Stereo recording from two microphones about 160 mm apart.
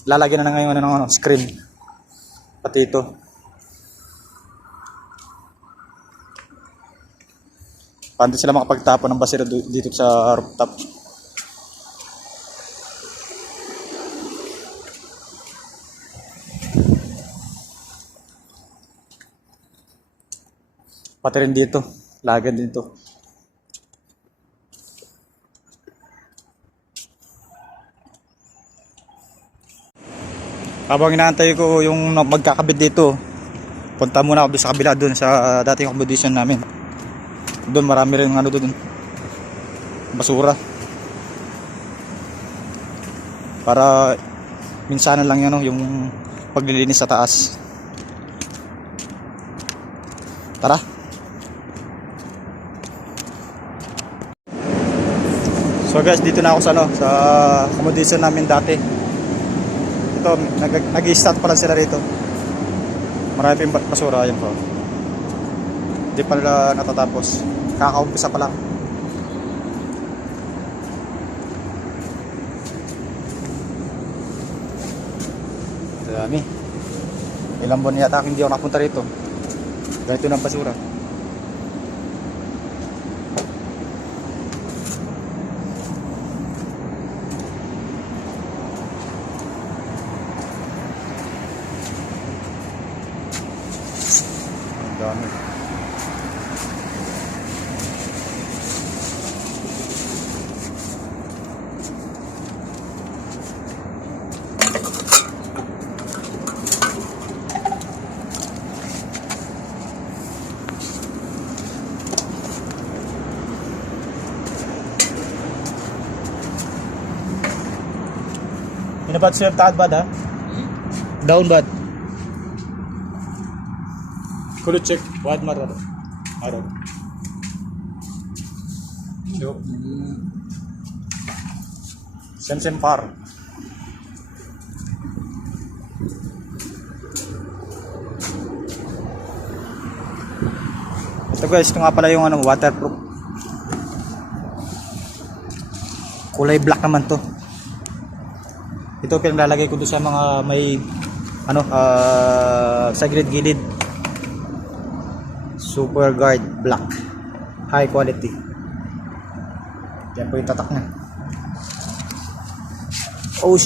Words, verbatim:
lalagyan na ngayon ng ano, screen. Pati ito. Paano sila makapagtapon ng basura dito sa rooftop. Pati rin dito, lagan dito. Habang inaantay ko yung magkakabit dito, punta muna ako sa kabila doon sa dating accommodation namin. Doon marami rin ano doon, basura. Para minsanan lang yan, no, yung paglilinis sa taas. Tara. So guys, dito na ako sa ano, sa accommodation namin dati. Ito, nag-i-start pala sila rito. Marami pa yung basura, yan po. Hindi pa nila natatapos. Kakaumpisa pa lang. Dami. Ilang buwan yata hindi ako napunta rito. Ganito ng basura. Dami. Inabat sir taat bad ha? Down bad. Could you check what matter? Matter. So, same same par. Ito guys, ito nga pala yung ano, waterproof. Kulay black naman to. Ito pinaglalagay ko doon sa mga may ano, uh, sa gilid-gilid. Super Guard Black, high quality. Yan po yung tatak niya. Oh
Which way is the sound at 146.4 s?
5° right (ahead or behind).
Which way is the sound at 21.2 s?
30° right (ahead or behind).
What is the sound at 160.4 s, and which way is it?
A man's voice, 15° right (ahead or behind).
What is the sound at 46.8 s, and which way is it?
A man's voice, 25° right (ahead or behind).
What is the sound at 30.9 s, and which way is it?
A man's voice, 15° right (ahead or behind).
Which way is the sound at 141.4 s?
5° right (ahead or behind).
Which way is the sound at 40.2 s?
30° right (ahead or behind).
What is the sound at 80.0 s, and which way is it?
Speech, 20° right (ahead or behind).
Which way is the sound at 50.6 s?
30° right (ahead or behind).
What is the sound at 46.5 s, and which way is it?
A man's voice, 20° right (ahead or behind).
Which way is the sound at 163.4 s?
10° right (ahead or behind).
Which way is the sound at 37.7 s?
25° right (ahead or behind).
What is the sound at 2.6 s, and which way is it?
Speech, 25° right (ahead or behind).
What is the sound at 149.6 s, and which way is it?
Speech, 30° right (ahead or behind).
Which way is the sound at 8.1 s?
25° right (ahead or behind).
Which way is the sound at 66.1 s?
10° right (ahead or behind).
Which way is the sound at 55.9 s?
10° right (ahead or behind).